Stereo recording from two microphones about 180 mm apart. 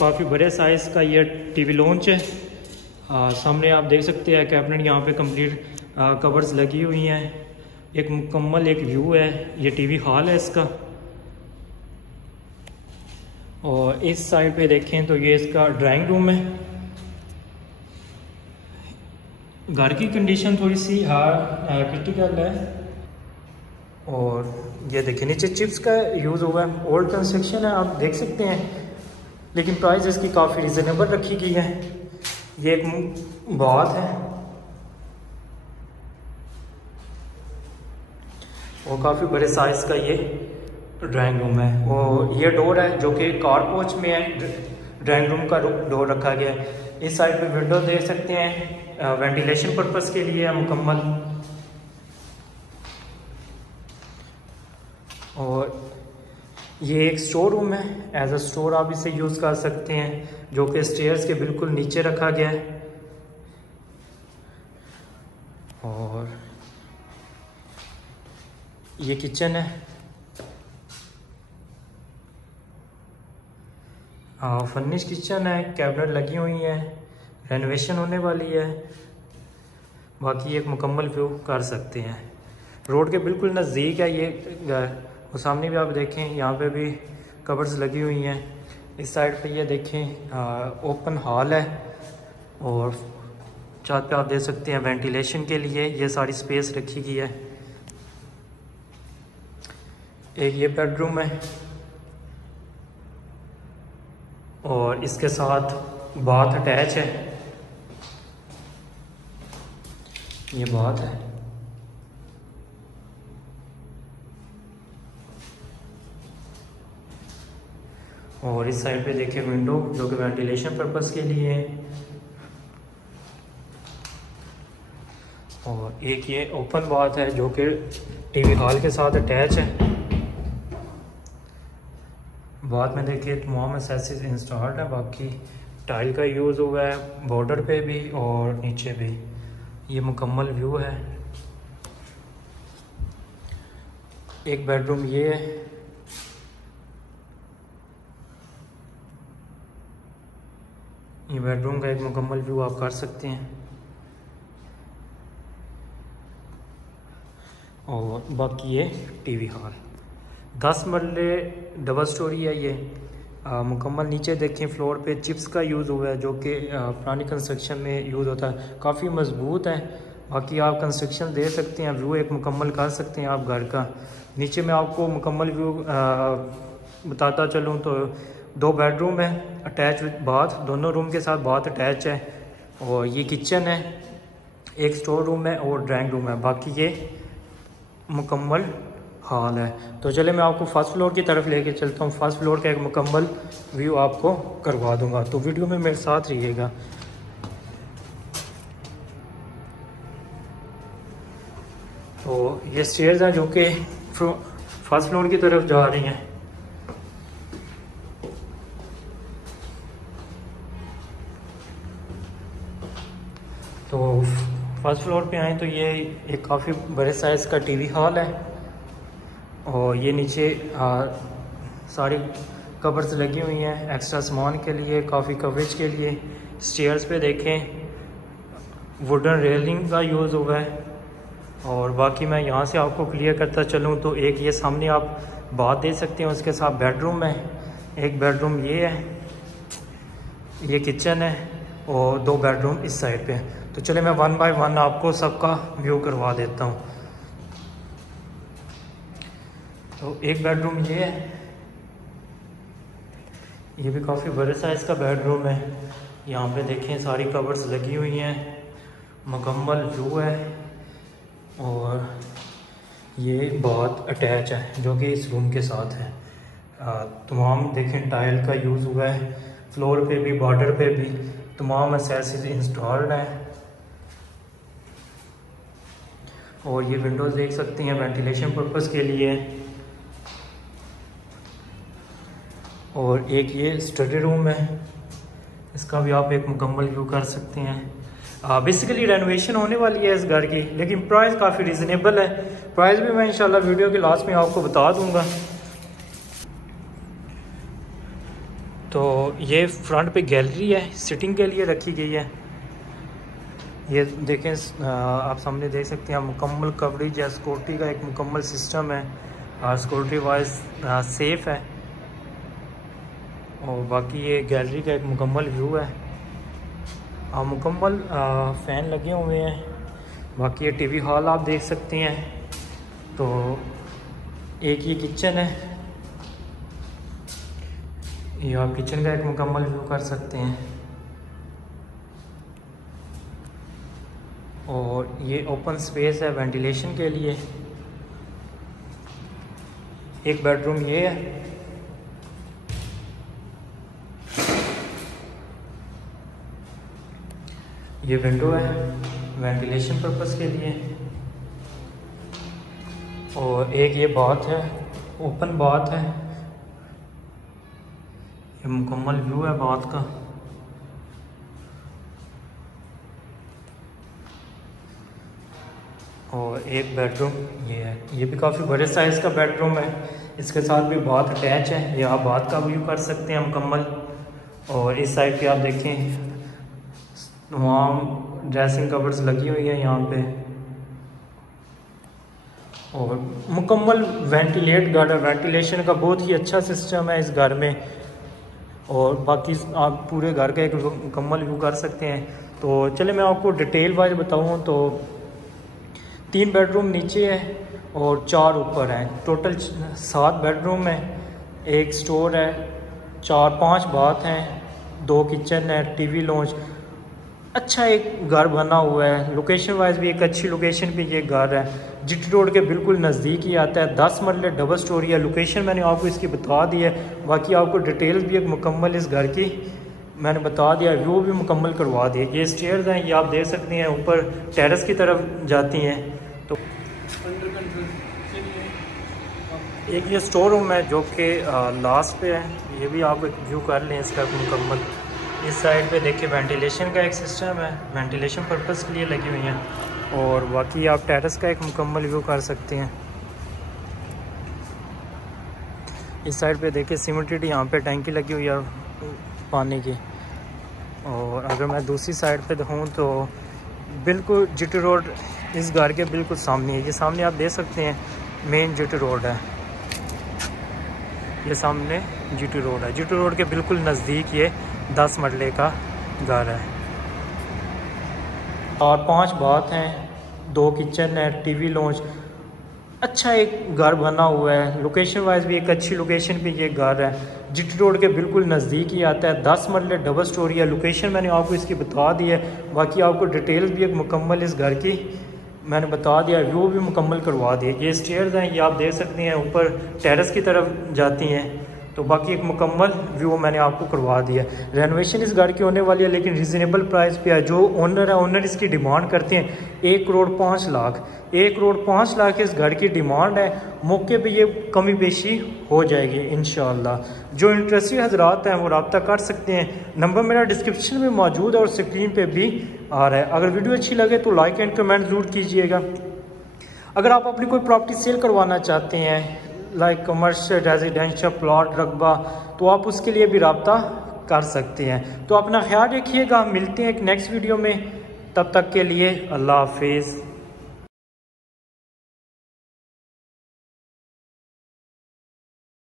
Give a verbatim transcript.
काफ़ी बड़े साइज़ का ये टीवी लॉन्च है। आ, सामने आप देख सकते हैं कैबिनेट यहाँ पे कंप्लीट कवर्स लगी हुई हैं। एक मुकम्मल एक व्यू है, ये टीवी हॉल है इसका। और इस साइड पे देखें तो ये इसका ड्राइंग रूम है। घर की कंडीशन थोड़ी सी हार्ड क्रिटिकल है। और ये देखिए नीचे चिप्स का यूज़ हुआ है, ओल्ड कंस्ट्रक्शन है आप देख सकते हैं, लेकिन प्राइस इसकी काफ़ी रिजनेबल रखी गई है। ये एक बात है और काफ़ी बड़े साइज़ का ये ड्राइंग रूम है। और ये डोर है जो कि कार पोच में है, ड्राइंग रूम का डोर रखा गया है। इस साइड पे विंडो देख सकते हैं, वेंटिलेशन पर्पस के लिए है मुकम्मल। और ये एक स्टोर रूम है, एज अ स्टोर आप इसे यूज़ कर सकते हैं, जो कि स्टेयर्स के बिल्कुल नीचे रखा गया है। और ये किचन है, हाँ फर्निश किचन है, कैबिनेट लगी हुई है, रेनोवेशन होने वाली है। बाकी एक मुकम्मल व्यू कर सकते हैं, रोड के बिल्कुल नज़दीक है ये घर। और सामने भी आप देखें यहाँ पे भी कवर्स लगी हुई हैं। इस साइड पे ये देखें आ, ओपन हॉल है और छत पे आप देख सकते हैं वेंटिलेशन के लिए ये सारी स्पेस रखी गई है। एक ये बेडरूम है और इसके साथ बाथ अटैच है। ये बाथ है। और इस साइड पे देखिए विंडो जो कि वेंटिलेशन पर्पस के लिए है। और एक ये ओपन बाथ है जो कि टीवी हॉल के साथ अटैच है। बाथ में देखिए तमाम एसेसरीज इंस्टॉल्ड है, बाकी टाइल का यूज़ हुआ है बॉर्डर पे भी और नीचे भी। ये मुकम्मल व्यू है। एक बेडरूम ये है। ये बेडरूम का एक मुकम्मल व्यू आप कर सकते हैं। और बाकी ये टीवी हॉल दस मरले डबल स्टोरी है ये। आ, मुकम्मल नीचे देखें फ्लोर पे चिप्स का यूज़ हुआ है जो कि पुरानी कंस्ट्रक्शन में यूज़ होता है, काफ़ी मजबूत है। बाकी आप कंस्ट्रक्शन दे सकते हैं, व्यू एक मुकम्मल कर सकते हैं आप घर का। नीचे मैं आपको मुकम्मल व्यू बताता चलूँ तो दो बेडरूम है अटैच विद बाथ, दोनों रूम के साथ बाथ अटैच है। और ये किचन है, एक स्टोर रूम है और ड्राइंग रूम है। बाकी ये मुकम्मल हॉल है। तो चले मैं आपको फर्स्ट फ्लोर की तरफ लेके चलता हूँ, फर्स्ट फ्लोर का एक मुकम्मल व्यू आपको करवा दूंगा, तो वीडियो में मेरे साथ रहिएगा। तो ये स्टेयर्स हैं जो कि फर्स्ट फ्लोर की तरफ जा रही हैं। तो फर्स्ट फ्लोर पे आए तो ये एक काफ़ी बड़े साइज़ का टीवी हॉल है। और ये नीचे आ, सारी कवर्स लगी हुई हैं एक्स्ट्रा सामान के लिए, काफ़ी कवरेज के लिए। स्टेयर्स पे देखें वुडन रेलिंग का यूज़ हुआ है। और बाकी मैं यहाँ से आपको क्लियर करता चलूँ तो एक ये सामने आप बात दे सकते हैं, उसके साथ बेडरूम है। एक बेडरूम ये है, ये किचन है और दो बेडरूम इस साइड पे। तो चले मैं वन बाय वन आपको सबका व्यू करवा देता हूँ। तो एक बेडरूम ये है, ये भी काफ़ी बड़े साइज़ का बेडरूम है। यहाँ पे देखें सारी कवर्स लगी हुई हैं, मुकम्मल व्यू है। और ये बाथ अटैच है जो कि इस रूम के साथ है। तमाम देखें टाइल का यूज़ हुआ है, फ्लोर पे भी बॉर्डर पे भी तमाम एसेसरीज इंस्टॉल्ड हैं। और ये विंडोज़ देख सकते हैं वेंटिलेशन पर्पज़ के लिए। और एक ये स्टडी रूम है, इसका भी आप एक मुकम्मल व्यू कर सकते हैं। बेसिकली रेनोवेशन होने वाली है इस घर की, लेकिन प्राइस काफ़ी रिजनेबल है। प्राइस भी मैं इंशाल्लाह वीडियो के लास्ट में आपको बता दूंगा। तो ये फ्रंट पे गैलरी है, सिटिंग के लिए रखी गई है। ये देखें, आप सामने देख सकते हैं, मुकम्मल कवरेज है, सिक्योरिटी का एक मुकम्मल सिस्टम है, सिक्योरिटी वाइज सेफ़ है। और बाकी ये गैलरी का एक मुकम्मल व्यू है, आ, मुकम्मल फ़ैन लगे हुए हैं। बाकी ये टीवी हॉल आप देख सकते हैं। तो एक ये किचन है, ये आप किचन का एक मुकम्मल व्यू कर सकते हैं। और ये ओपन स्पेस है वेंटिलेशन के लिए। एक बेडरूम ये है, ये विंडो है वेंटिलेशन पर्पज़ के लिए। और एक ये बाथ है, ओपन बाथ है, ये मुकम्मल व्यू है बाथ का। और एक बेडरूम ये है, ये भी काफ़ी बड़े साइज़ का बेडरूम है, इसके साथ भी बाथ अटैच है, ये आप बाथ का व्यू कर सकते हैं मुकम्मल। और इस साइड पे आप देखें, वहाँ ड्रेसिंग कवर्स लगी हुई है यहाँ पे। और मुकम्मल वेंटिलेट घर है, वेंटिलेशन का बहुत ही अच्छा सिस्टम है इस घर में। और बाकी आप पूरे घर का एक मुकम्मल व्यू कर सकते हैं। तो चले मैं आपको डिटेल वाइज बताऊँ तो तीन बेडरूम नीचे है और चार ऊपर हैं, टोटल सात बेडरूम है, एक स्टोर है, चार पांच बाथ हैं, दो किचन है, टीवी लॉन्च। अच्छा एक घर बना हुआ है, लोकेशन वाइज भी एक अच्छी लोकेशन पे ये घर है, जीटी रोड के बिल्कुल नज़दीक ही आता है। दस मरले डबल स्टोरी है, लोकेशन मैंने आपको इसकी बता दी है। बाकी आपको डिटेल्स भी एक मुकम्मल इस घर की मैंने बता दिया, व्यू भी मुकम्मल करवा दिया। ये स्टेयर्स हैं, ये आप देख सकते हैं, ऊपर टेरेस की तरफ जाती हैं। तो एक ये स्टोर रूम है जो कि लास्ट पे है, ये भी आप एक व्यू कर लें इसका मुकम्मल। इस साइड पे देखिए वेंटिलेशन का एक सिस्टम है, वेंटिलेशन पर्पज़ के लिए लगी हुई हैं। और बाकी आप टेरेस का एक मुकम्मल व्यू कर सकते हैं। इस साइड पे देखिए सीमेंटेड यहाँ पे टैंकी लगी हुई है पानी की। और अगर मैं दूसरी साइड पे देखूँ तो बिल्कुल जीटी रोड इस घर के बिल्कुल सामने है। ये सामने आप देख सकते हैं मेन जीटी रोड है, ये सामने जीटी रोड है। जीटी रोड के बिल्कुल नज़दीक ये दस मरले का घर है और पांच बाथ हैं, दो किचन है, टीवी लॉन्च। अच्छा एक घर बना हुआ है, लोकेशन वाइज भी एक अच्छी लोकेशन पे ये घर है, जीटी रोड के बिल्कुल नज़दीक ही आता है। दस मरले डबल स्टोरी है, लोकेशन मैंने आपको इसकी बता दी है। बाकी आपको डिटेल्स भी एक मुकम्मल इस घर की मैंने बता दिया, व्यू भी मुकम्मल करवा दिया। ये स्टेयर्स हैं, ये आप देख सकते हैं, ऊपर टेरेस की तरफ जाती हैं। तो बाकी एक मुकम्मल व्यू मैंने आपको करवा दिया। रेनोवेशन इस घर की होने वाली है, लेकिन रिजनेबल प्राइस पे है। जो ओनर है, ओनर इसकी डिमांड करते हैं एक करोड़ पाँच लाख एक करोड़ पाँच लाख इस घर की डिमांड है। मौके पे ये कमी पेशी हो जाएगी इंशाल्लाह। जो इंटरेस्टेड हजरात हैं वो रब्ता कर सकते हैं, नंबर मेरा डिस्क्रिप्शन में मौजूद है और स्क्रीन पे भी आ रहा है। अगर वीडियो अच्छी लगे तो लाइक एंड कमेंट ज़रूर कीजिएगा। अगर आप अपनी कोई प्रॉपर्टी सेल करवाना चाहते हैं, लाइक कमर्शियल रेजिडेंशियल प्लॉट रकबा, तो आप उसके लिए भी रब्ता कर सकते हैं। तो अपना ख्याल रखिएगा, मिलते हैं एक नेक्स्ट वीडियो में, तब तक के लिए अल्लाह हाफिज़।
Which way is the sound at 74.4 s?
15° left (ahead or behind).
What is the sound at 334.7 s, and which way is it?
A man's voice, 25° left (ahead or behind).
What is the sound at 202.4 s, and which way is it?
A man's voice, 20° left (ahead or behind).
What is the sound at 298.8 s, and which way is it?
Speech, 5° left (ahead or behind).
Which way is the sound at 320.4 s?
20° left (ahead or behind).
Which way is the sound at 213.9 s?
15° left (ahead or behind).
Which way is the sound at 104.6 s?
10° left (ahead or behind).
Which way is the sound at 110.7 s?
20° left (ahead or behind).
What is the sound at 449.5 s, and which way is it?
Speech, 25° left (ahead or behind).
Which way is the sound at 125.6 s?
15° left (ahead or behind).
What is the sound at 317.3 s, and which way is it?
Speech, 15° left (ahead or behind).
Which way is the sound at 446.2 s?
20° left (ahead or behind).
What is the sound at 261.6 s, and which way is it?
A man's voice, 25° left (ahead or behind).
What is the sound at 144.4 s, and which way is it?
Speech, 20° left (ahead or behind).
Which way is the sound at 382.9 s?
20° left (ahead or behind).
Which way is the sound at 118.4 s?
10° left (ahead or behind).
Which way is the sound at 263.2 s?
20° left (ahead or behind).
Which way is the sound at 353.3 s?
15° left (ahead or behind).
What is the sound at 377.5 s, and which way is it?
A man's voice, 20° left (ahead or behind).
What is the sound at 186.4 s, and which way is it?
A man's voice, 15° left (ahead or behind).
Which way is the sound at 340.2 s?
10° left (ahead or behind).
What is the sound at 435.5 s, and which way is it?
A man's voice, 5° left (ahead or behind).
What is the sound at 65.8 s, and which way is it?
A man's voice, 20° left (ahead or behind).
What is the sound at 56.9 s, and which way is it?
A man's voice, 15° left (ahead or behind).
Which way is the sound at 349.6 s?
20° left (ahead or behind).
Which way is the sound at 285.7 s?
10° left (ahead or behind).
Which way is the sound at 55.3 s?
15° left (ahead or behind).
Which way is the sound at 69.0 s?
25° left (ahead or behind).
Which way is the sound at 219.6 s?
15° left (ahead or behind).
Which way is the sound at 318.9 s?
30° left (ahead or behind).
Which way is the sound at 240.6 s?
15° left (ahead or behind).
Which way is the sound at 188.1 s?
15° left (ahead or behind).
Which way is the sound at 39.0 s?
20° left (ahead or behind).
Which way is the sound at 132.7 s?
20° left (ahead or behind).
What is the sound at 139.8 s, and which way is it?
A man's voice, 15° left (ahead or behind).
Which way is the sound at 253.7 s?
15° left (ahead or behind).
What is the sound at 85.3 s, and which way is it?
A man's voice, 15° left (ahead or behind).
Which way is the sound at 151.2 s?
15° left (ahead or behind).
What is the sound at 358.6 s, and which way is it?
A man's voice, 5° left (ahead or behind).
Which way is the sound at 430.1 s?
15° left (ahead or behind).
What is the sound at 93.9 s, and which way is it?
A man's voice, 15° left (ahead or behind).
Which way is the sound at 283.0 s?
20° left (ahead or behind).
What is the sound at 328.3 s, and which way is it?
A man's voice, 15° left (ahead or behind).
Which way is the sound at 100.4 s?
15° left (ahead or behind).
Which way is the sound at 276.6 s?
15° left (ahead or behind).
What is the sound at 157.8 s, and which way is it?
Speech, 25° left (ahead or behind).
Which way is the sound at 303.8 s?
20° left (ahead or behind).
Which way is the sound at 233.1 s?
15° left (ahead or behind).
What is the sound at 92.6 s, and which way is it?
A man's voice, 15° left (ahead or behind).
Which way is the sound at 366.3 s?
15° left (ahead or behind).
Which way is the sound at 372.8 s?
15° left (ahead or behind).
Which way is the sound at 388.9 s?
30° left (ahead or behind).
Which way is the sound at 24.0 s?
15° left (ahead or behind).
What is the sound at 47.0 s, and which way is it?
A man's voice, 20° left (ahead or behind).